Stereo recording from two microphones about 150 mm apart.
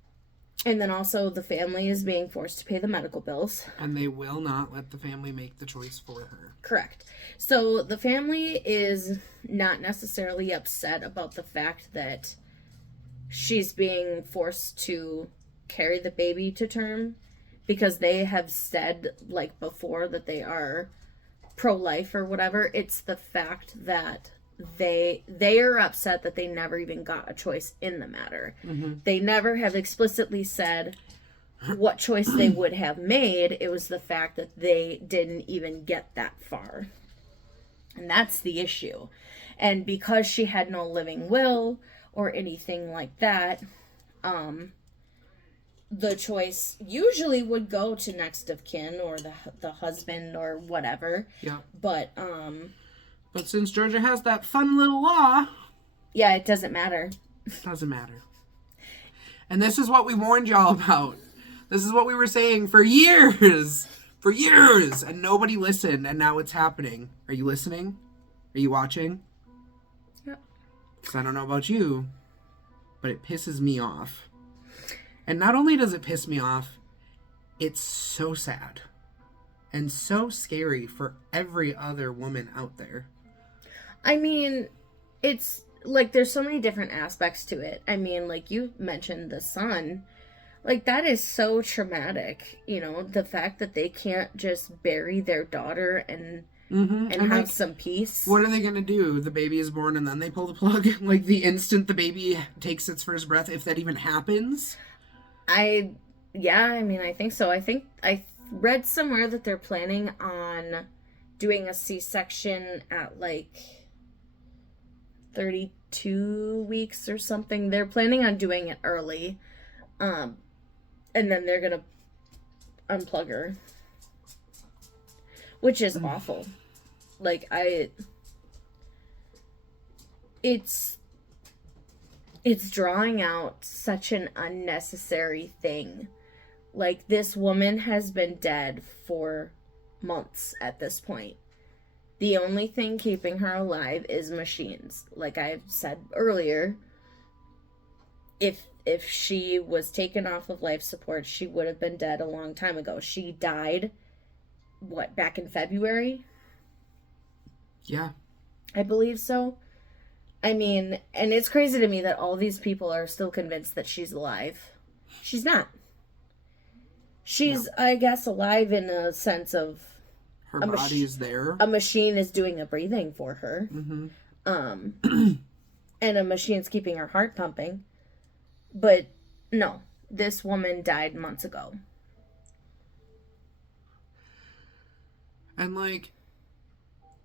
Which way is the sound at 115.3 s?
15° left (ahead or behind).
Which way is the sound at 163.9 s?
15° left (ahead or behind).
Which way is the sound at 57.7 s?
35° right (ahead or behind).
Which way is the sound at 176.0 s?
15° left (ahead or behind).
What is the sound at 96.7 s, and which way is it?
Speech, 35° right (ahead or behind).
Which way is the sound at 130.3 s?
20° left (ahead or behind).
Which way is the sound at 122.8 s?
15° left (ahead or behind).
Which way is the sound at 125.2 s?
20° left (ahead or behind).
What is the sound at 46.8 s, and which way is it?
A woman's voice, 20° left (ahead or behind).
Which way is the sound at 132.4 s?
15° left (ahead or behind).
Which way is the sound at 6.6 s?
20° left (ahead or behind).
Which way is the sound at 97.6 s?
15° left (ahead or behind).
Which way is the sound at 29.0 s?
15° left (ahead or behind).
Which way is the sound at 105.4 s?
15° left (ahead or behind).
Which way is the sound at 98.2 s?
35° right (ahead or behind).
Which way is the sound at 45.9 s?
20° left (ahead or behind).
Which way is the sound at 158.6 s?
20° left (ahead or behind).